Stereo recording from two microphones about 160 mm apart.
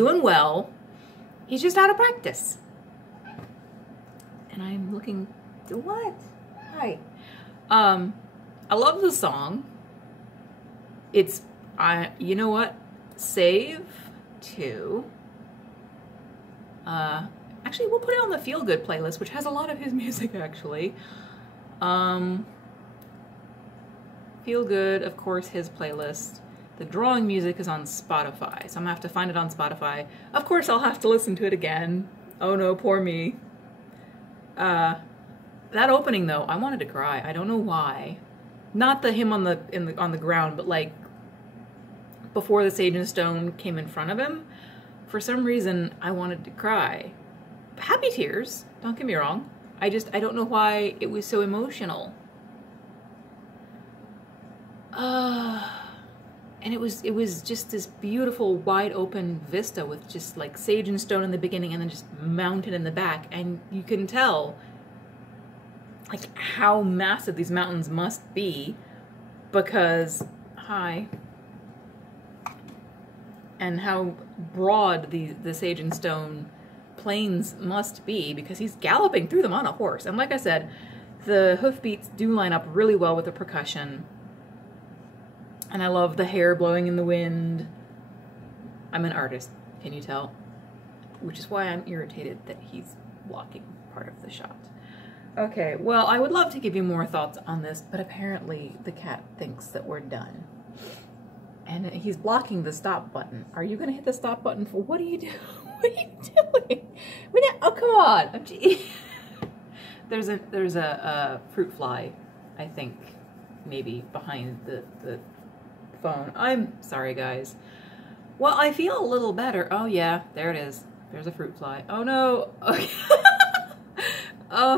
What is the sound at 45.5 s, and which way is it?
A woman's voice, centre (ahead or behind).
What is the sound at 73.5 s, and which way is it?
A woman's voice, 5° left (ahead or behind).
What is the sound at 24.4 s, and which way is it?
A woman's voice, centre (ahead or behind).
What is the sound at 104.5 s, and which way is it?
A woman's voice, 35° right (ahead or behind).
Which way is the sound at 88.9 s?
Centre (ahead or behind).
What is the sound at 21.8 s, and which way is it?
A woman's voice, centre (ahead or behind).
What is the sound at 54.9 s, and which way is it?
Gasp, centre (ahead or behind).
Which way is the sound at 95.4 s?
5° right (ahead or behind).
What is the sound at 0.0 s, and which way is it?
A woman's voice, centre (ahead or behind).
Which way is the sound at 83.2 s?
Centre (ahead or behind).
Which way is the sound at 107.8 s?
Centre (ahead or behind).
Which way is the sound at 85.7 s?
Centre (ahead or behind).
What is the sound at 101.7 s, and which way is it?
A woman's voice, 15° right (ahead or behind).